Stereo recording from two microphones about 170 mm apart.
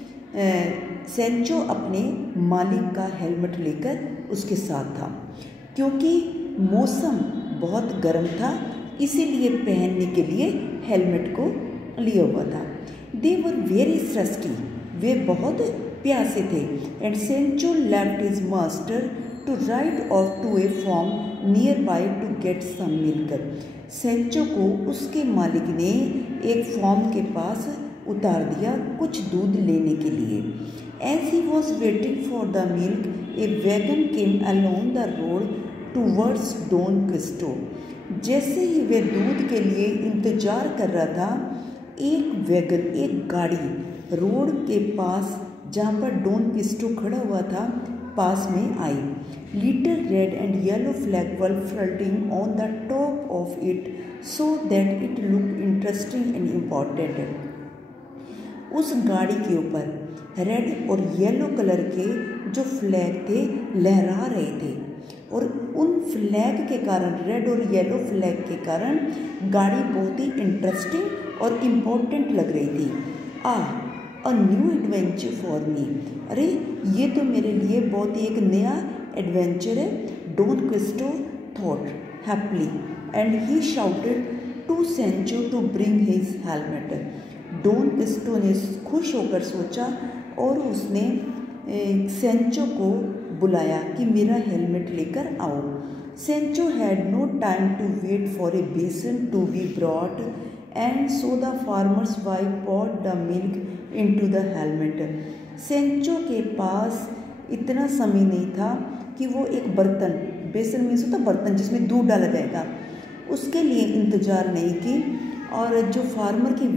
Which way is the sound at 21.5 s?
25° right (ahead or behind).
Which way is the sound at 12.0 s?
25° right (ahead or behind).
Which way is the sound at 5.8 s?
20° right (ahead or behind).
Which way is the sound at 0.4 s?
25° right (ahead or behind).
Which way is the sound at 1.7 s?
25° right (ahead or behind).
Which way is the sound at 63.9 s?
Centre (ahead or behind).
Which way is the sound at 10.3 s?
25° right (ahead or behind).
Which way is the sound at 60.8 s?
20° right (ahead or behind).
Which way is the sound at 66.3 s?
25° right (ahead or behind).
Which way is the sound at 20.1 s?
5° right (ahead or behind).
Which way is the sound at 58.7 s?
25° right (ahead or behind).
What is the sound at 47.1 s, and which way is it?
A woman's voice, 25° right (ahead or behind).